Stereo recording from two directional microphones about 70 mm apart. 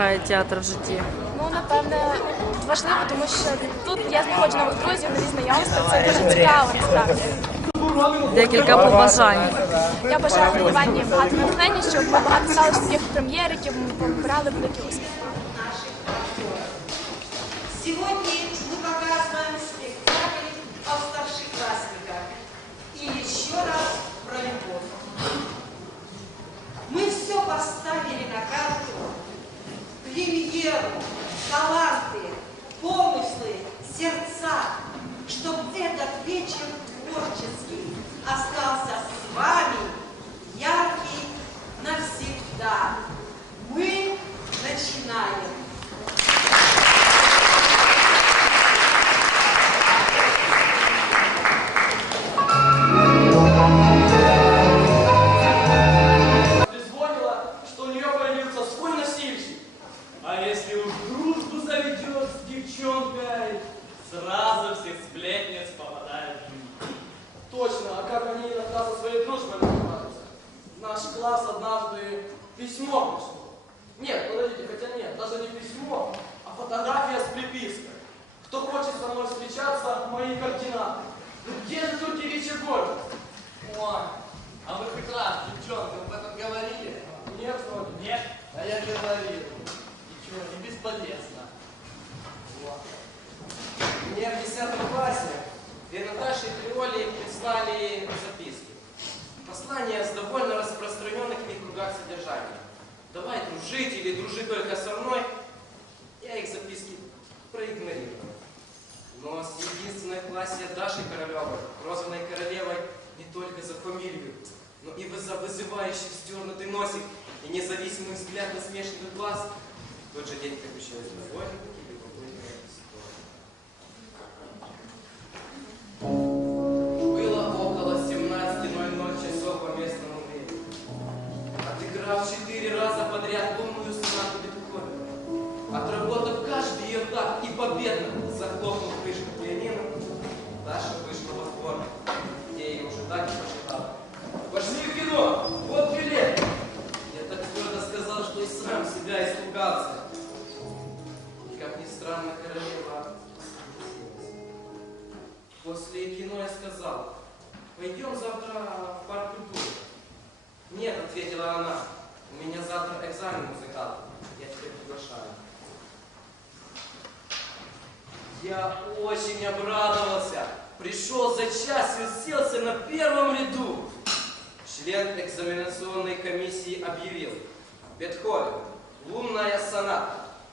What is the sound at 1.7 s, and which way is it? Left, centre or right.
A woman's voice, centre.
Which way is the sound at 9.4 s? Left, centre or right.
Left.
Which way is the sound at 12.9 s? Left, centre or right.
Centre.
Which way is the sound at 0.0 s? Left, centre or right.
Right.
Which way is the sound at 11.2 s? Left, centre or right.
Centre.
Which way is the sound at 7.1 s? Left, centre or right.
Left.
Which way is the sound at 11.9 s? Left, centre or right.
Left.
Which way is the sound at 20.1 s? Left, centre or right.
Left.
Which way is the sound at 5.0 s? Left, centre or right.
Left.